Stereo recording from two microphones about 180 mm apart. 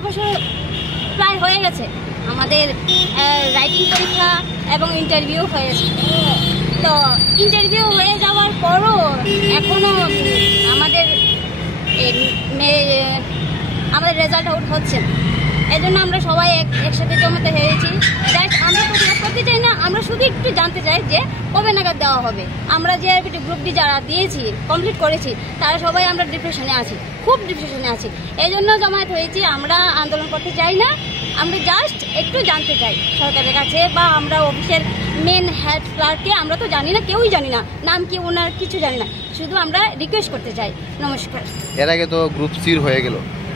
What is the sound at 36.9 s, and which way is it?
A woman's voice, 35° right (ahead or behind).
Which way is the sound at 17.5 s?
35° right (ahead or behind).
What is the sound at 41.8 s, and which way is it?
Speech, 5° left (ahead or behind).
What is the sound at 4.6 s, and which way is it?
Speech, 40° right (ahead or behind).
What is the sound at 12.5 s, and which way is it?
Speech, 40° right (ahead or behind).